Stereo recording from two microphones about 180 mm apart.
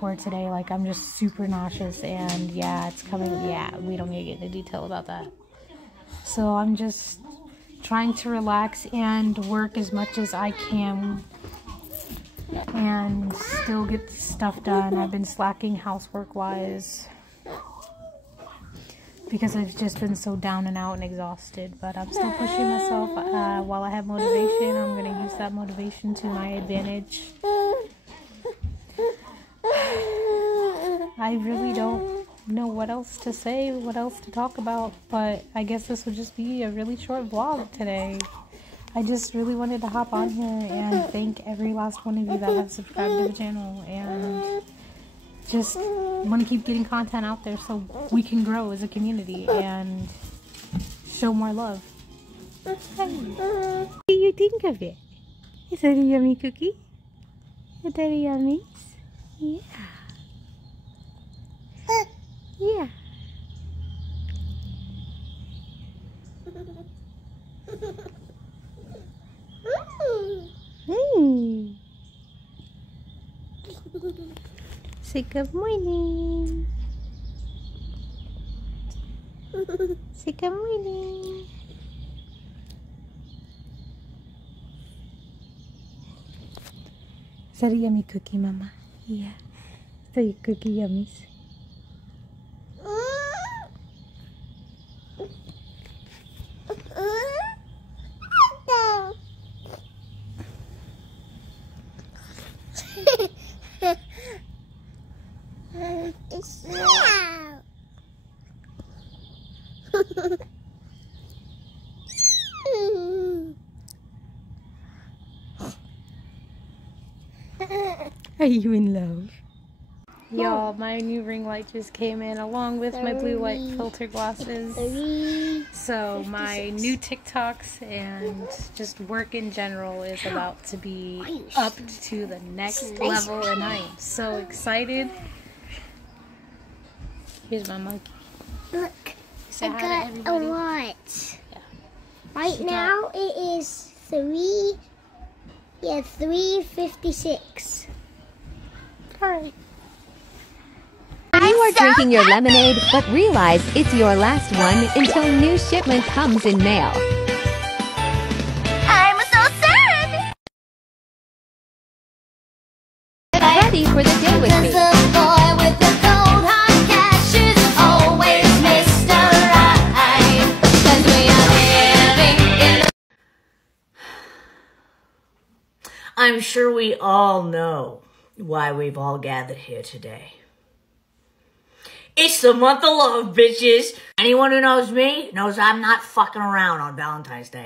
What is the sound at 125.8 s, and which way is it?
A woman's voice, 15° right (ahead or behind).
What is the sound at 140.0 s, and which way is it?
Speech, 20° right (ahead or behind).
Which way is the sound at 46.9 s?
10° right (ahead or behind).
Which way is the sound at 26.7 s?
10° right (ahead or behind).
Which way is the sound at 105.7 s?
20° right (ahead or behind).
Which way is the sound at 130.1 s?
5° left (ahead or behind).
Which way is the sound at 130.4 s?
15° right (ahead or behind).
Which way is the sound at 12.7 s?
15° right (ahead or behind).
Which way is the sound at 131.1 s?
10° left (ahead or behind).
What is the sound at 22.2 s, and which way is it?
Speech, 35° left (ahead or behind).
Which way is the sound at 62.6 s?
15° right (ahead or behind).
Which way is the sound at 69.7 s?
5° left (ahead or behind).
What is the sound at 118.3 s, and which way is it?
Speech, centre (ahead or behind).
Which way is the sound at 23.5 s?
10° right (ahead or behind).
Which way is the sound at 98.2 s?
30° left (ahead or behind).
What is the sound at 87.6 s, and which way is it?
A woman's voice, 20° right (ahead or behind).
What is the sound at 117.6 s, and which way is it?
Babbling, 15° right (ahead or behind).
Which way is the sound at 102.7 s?
5° right (ahead or behind).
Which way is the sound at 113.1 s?
15° right (ahead or behind).